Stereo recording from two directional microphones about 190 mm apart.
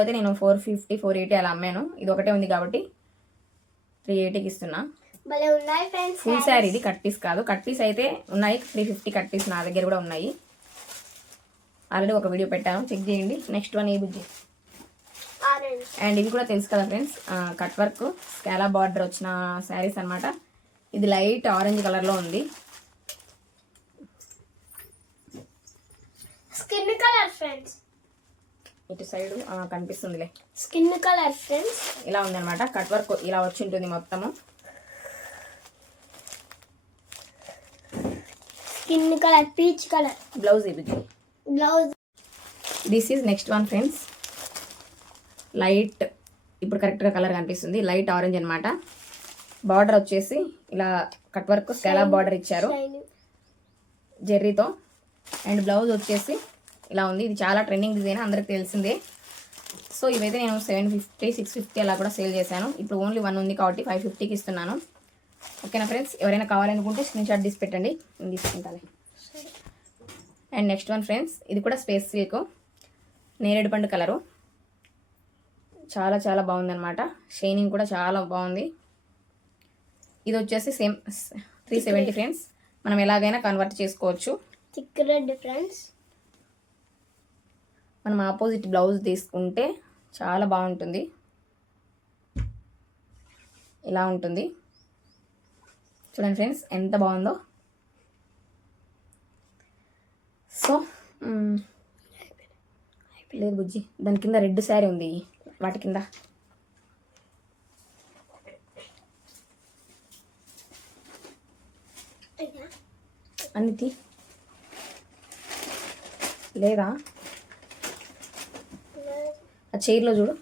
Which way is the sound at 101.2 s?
10° right (ahead or behind).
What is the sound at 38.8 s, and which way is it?
A child's voice, 35° left (ahead or behind).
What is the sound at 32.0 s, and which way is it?
Speech, 10° right (ahead or behind).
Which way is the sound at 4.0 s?
10° right (ahead or behind).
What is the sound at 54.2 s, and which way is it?
Speech, 5° right (ahead or behind).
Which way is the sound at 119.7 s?
Centre (ahead or behind).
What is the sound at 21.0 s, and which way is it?
Speech, 15° right (ahead or behind).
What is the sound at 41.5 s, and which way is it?
A child's voice, 35° left (ahead or behind).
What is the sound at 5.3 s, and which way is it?
A child's voice, 20° left (ahead or behind).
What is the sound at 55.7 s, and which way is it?
Speech, centre (ahead or behind).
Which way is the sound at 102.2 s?
40° left (ahead or behind).